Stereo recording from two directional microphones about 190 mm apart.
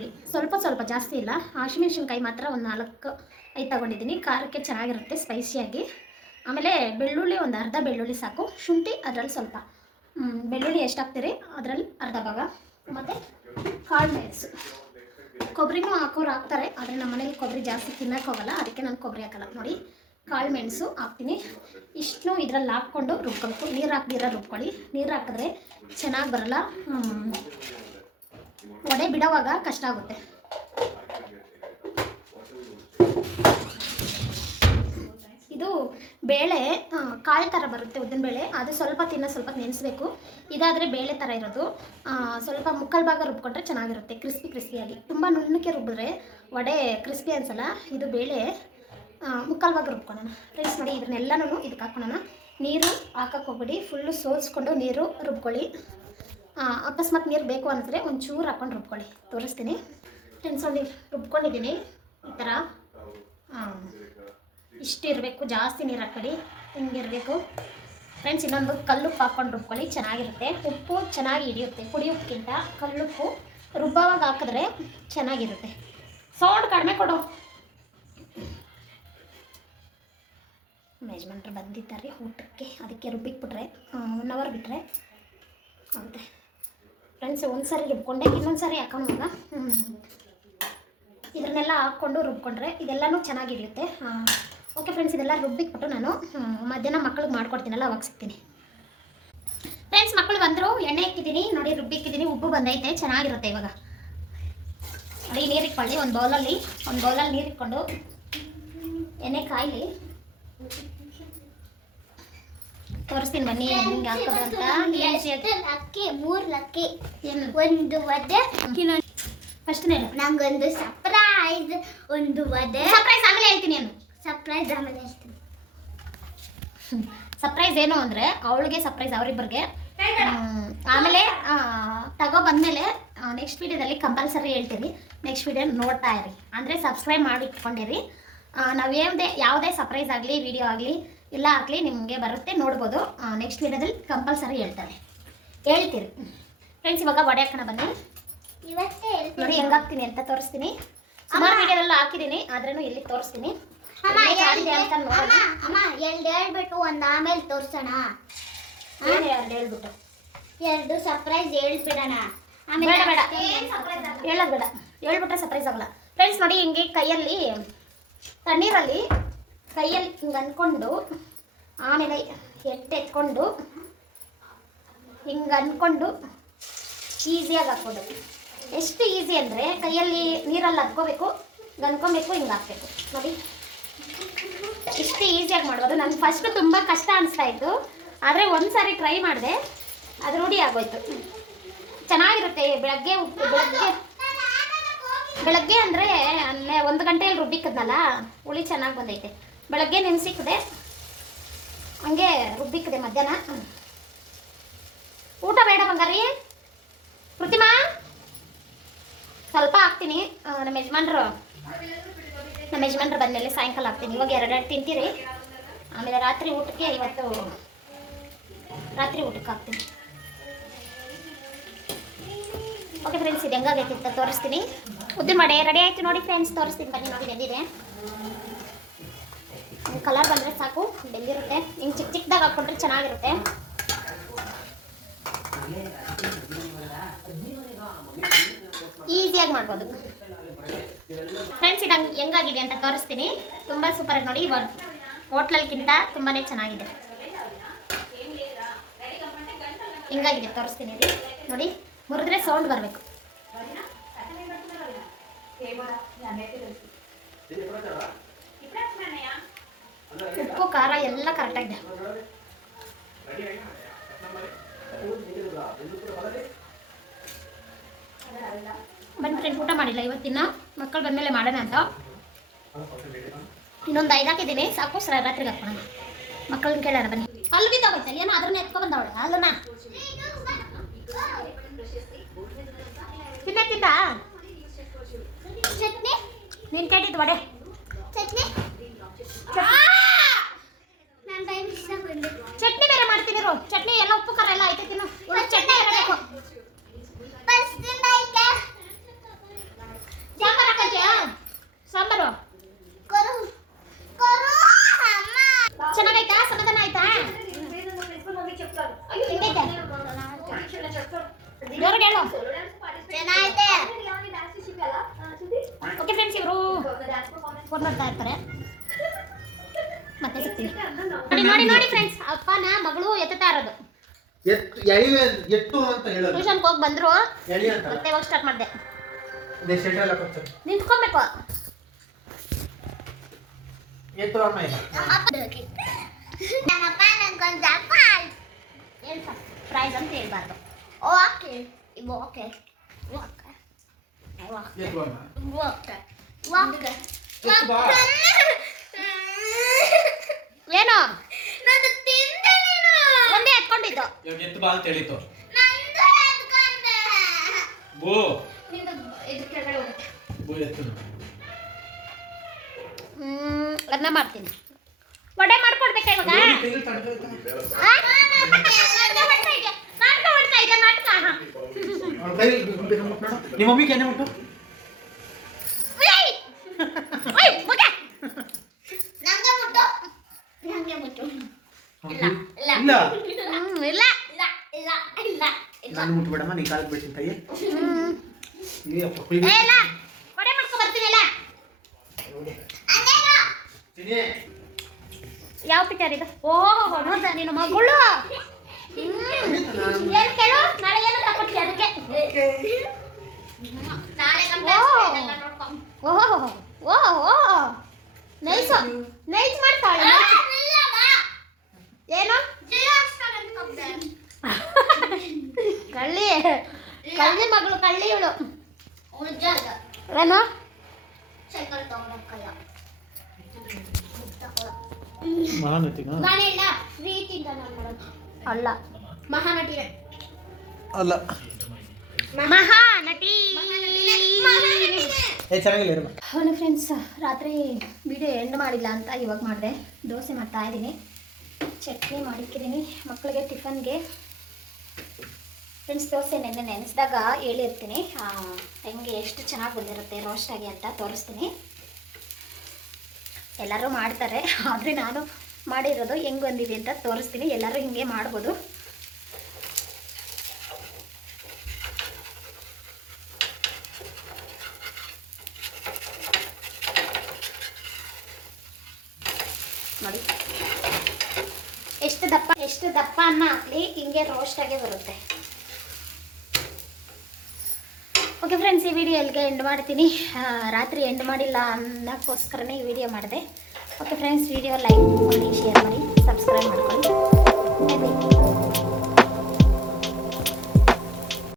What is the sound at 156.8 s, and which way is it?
A child's voice, 15° left (ahead or behind).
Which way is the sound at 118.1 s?
5° left (ahead or behind).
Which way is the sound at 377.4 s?
Centre (ahead or behind).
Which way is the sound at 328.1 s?
20° right (ahead or behind).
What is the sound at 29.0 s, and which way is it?
A woman's voice, centre (ahead or behind).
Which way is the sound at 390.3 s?
10° left (ahead or behind).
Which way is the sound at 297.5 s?
5° right (ahead or behind).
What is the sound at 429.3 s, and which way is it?
A child's voice, 15° right (ahead or behind).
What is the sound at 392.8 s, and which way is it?
Babbling, 55° left (ahead or behind).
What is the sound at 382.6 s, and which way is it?
Music, 20° left (ahead or behind).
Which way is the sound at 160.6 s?
25° left (ahead or behind).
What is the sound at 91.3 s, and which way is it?
A woman's voice, 10° left (ahead or behind).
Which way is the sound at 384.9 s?
20° left (ahead or behind).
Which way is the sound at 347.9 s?
70° left (ahead or behind).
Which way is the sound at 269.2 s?
Centre (ahead or behind).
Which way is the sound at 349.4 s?
70° left (ahead or behind).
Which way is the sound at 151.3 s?
5° right (ahead or behind).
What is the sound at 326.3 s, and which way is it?
A woman's voice, 5° right (ahead or behind).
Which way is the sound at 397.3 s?
5° right (ahead or behind).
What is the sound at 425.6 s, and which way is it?
Speech, 35° left (ahead or behind).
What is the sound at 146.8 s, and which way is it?
A woman's voice, 10° left (ahead or behind).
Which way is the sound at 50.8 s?
5° left (ahead or behind).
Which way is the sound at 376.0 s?
Centre (ahead or behind).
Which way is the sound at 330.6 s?
20° right (ahead or behind).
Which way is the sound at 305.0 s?
5° right (ahead or behind).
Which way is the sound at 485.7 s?
Centre (ahead or behind).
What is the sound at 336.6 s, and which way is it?
A child's voice, 35° left (ahead or behind).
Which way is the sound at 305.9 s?
25° left (ahead or behind).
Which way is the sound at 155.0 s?
30° left (ahead or behind).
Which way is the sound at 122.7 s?
Centre (ahead or behind).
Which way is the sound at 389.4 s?
10° left (ahead or behind).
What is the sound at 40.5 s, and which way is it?
A woman's voice, 5° left (ahead or behind).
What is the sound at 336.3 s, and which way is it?
A child's voice, 55° left (ahead or behind).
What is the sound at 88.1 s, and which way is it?
A woman's voice, 10° left (ahead or behind).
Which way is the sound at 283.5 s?
10° left (ahead or behind).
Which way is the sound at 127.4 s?
5° left (ahead or behind).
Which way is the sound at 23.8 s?
Centre (ahead or behind).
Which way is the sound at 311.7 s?
30° left (ahead or behind).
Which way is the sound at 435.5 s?
35° left (ahead or behind).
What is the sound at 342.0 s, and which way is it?
A child's voice, 15° left (ahead or behind).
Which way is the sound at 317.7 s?
20° left (ahead or behind).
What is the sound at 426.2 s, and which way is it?
A child's voice, 15° right (ahead or behind).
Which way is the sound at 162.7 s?
35° left (ahead or behind).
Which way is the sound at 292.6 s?
10° left (ahead or behind).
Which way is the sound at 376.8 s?
20° left (ahead or behind).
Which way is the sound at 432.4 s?
10° left (ahead or behind).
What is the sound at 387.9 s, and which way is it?
Hands, centre (ahead or behind).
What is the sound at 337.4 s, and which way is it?
A child's voice, 10° left (ahead or behind).